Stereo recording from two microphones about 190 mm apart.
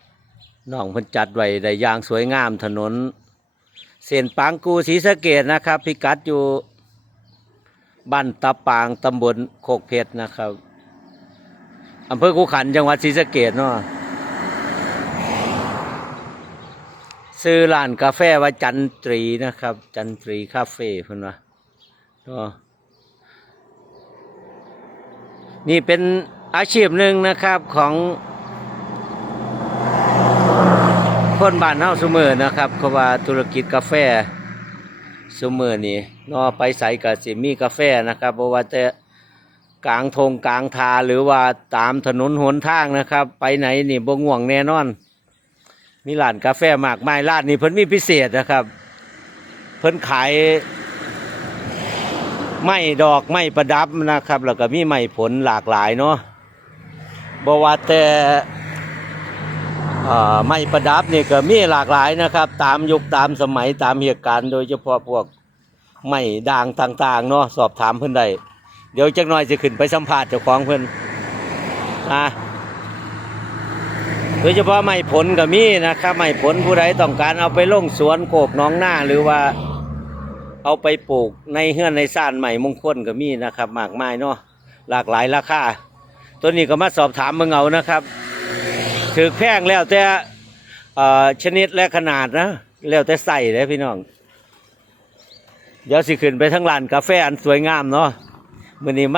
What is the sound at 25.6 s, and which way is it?
Speech, 5° right (ahead or behind).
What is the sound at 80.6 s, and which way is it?
Speech, 5° right (ahead or behind).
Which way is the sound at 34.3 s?
65° right (ahead or behind).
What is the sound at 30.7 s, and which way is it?
Vehicle, 20° right (ahead or behind).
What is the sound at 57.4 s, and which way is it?
Speech, 10° right (ahead or behind).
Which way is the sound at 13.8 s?
55° right (ahead or behind).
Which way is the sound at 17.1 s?
5° right (ahead or behind).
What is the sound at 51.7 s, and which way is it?
Vehicle, 45° right (ahead or behind).